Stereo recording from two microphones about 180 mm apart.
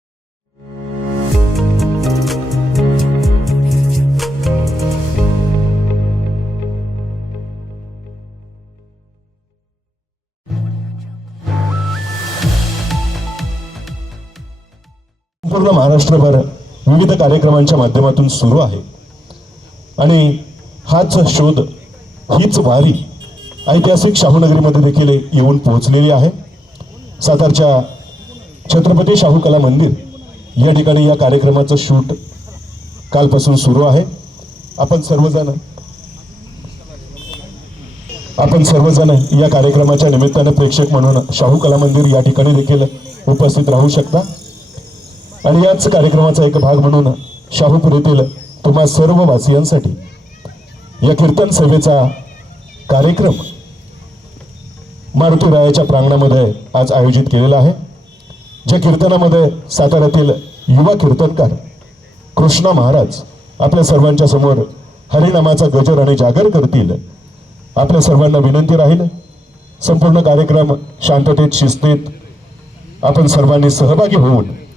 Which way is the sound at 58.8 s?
30° right (ahead or behind).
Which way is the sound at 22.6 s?
30° right (ahead or behind).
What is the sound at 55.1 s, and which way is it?
A man's voice, 30° right (ahead or behind).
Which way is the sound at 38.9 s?
30° right (ahead or behind).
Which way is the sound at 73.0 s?
35° right (ahead or behind).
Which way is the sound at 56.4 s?
30° right (ahead or behind).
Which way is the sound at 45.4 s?
30° right (ahead or behind).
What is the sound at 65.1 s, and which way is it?
A man's voice, 35° right (ahead or behind).